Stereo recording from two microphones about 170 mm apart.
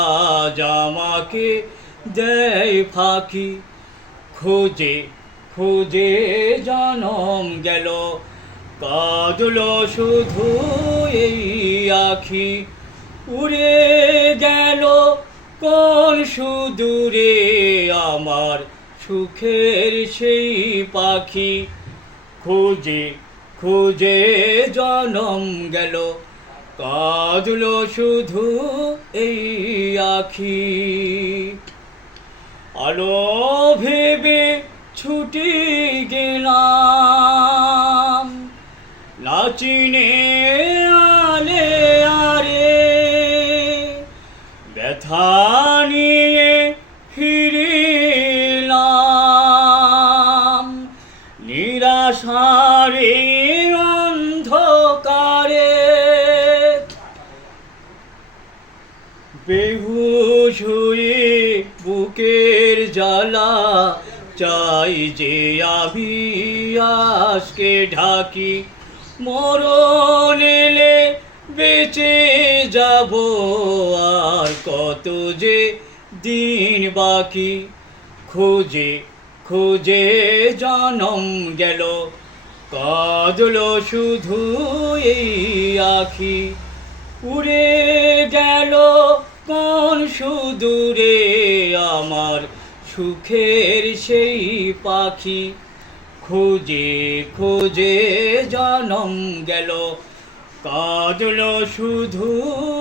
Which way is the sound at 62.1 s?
15° right (ahead or behind).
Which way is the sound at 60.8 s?
15° right (ahead or behind).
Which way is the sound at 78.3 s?
15° right (ahead or behind).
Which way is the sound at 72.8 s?
15° right (ahead or behind).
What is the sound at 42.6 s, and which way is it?
Music, 15° right (ahead or behind).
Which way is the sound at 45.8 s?
10° right (ahead or behind).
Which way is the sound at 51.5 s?
10° right (ahead or behind).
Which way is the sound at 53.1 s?
15° right (ahead or behind).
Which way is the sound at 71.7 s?
15° right (ahead or behind).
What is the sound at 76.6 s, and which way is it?
Mantra, 15° right (ahead or behind).